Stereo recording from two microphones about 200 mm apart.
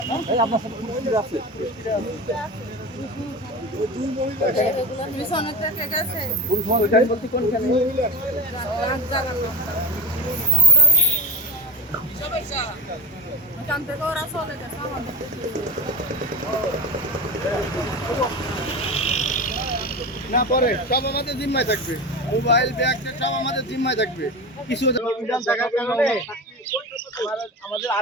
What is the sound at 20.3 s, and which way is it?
Speech, 50° left (ahead or behind).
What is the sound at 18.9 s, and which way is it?
Vehicle, 30° left (ahead or behind).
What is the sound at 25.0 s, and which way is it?
A man's voice, 10° left (ahead or behind).